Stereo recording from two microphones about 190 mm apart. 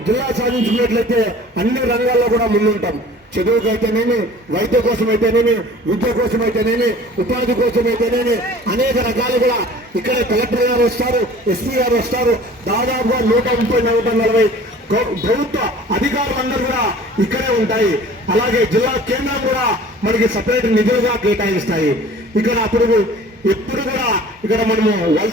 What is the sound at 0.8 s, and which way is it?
A man's voice, 60° right (ahead or behind).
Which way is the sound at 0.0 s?
65° right (ahead or behind).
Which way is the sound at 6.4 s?
60° right (ahead or behind).